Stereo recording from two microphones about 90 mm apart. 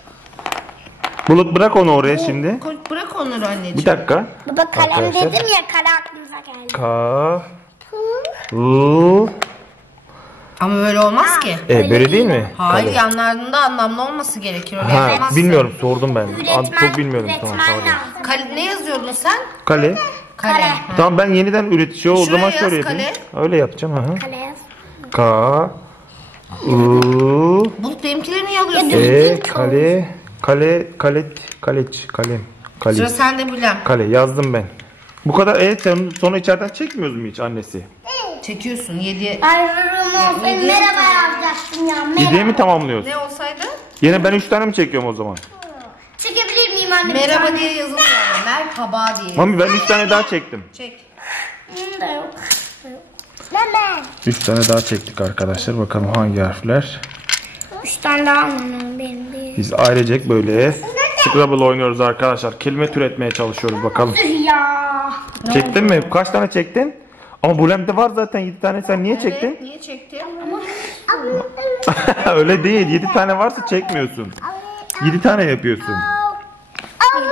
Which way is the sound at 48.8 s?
15° right (ahead or behind).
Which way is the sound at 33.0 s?
Centre (ahead or behind).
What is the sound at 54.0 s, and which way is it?
Speech, 15° right (ahead or behind).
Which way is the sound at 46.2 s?
20° right (ahead or behind).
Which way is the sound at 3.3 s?
10° left (ahead or behind).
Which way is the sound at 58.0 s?
20° right (ahead or behind).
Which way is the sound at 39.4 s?
25° right (ahead or behind).